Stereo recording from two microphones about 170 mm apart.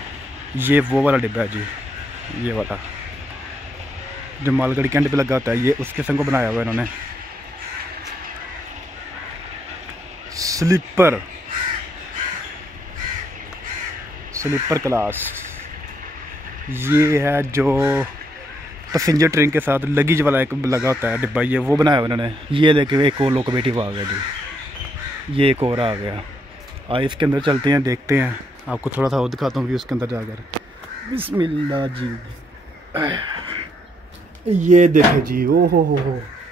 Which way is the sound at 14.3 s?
15° right (ahead or behind).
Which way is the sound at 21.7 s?
25° right (ahead or behind).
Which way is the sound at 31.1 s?
35° right (ahead or behind).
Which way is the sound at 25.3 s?
35° right (ahead or behind).